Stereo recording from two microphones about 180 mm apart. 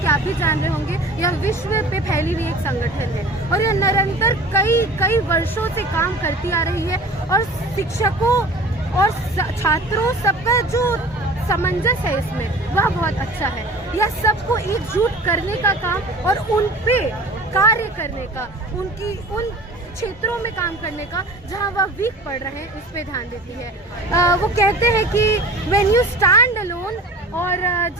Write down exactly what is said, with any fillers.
आप भी जान रहे होंगे यह विश्व पे फैली हुई एक संगठन है और यह निरंतर कई कई वर्षों से काम करती आ रही है और शिक्षकों और छात्रों सबका जो सामंजस्य है इसमें वह बहुत अच्छा है। यह सबको एकजुट करने का काम और उन पे कार्य करने का, उनकी उन क्षेत्रों में काम करने का जहां वह वीक पड़ रहे हैं उस पे ध्यान देती है। आ, वो कहते हैं कि व्हेन यू स्टैंड अलोन और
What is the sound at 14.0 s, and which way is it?
Speech, 15° left (ahead or behind).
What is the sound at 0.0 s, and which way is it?
Speech, 15° left (ahead or behind).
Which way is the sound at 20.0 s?
15° left (ahead or behind).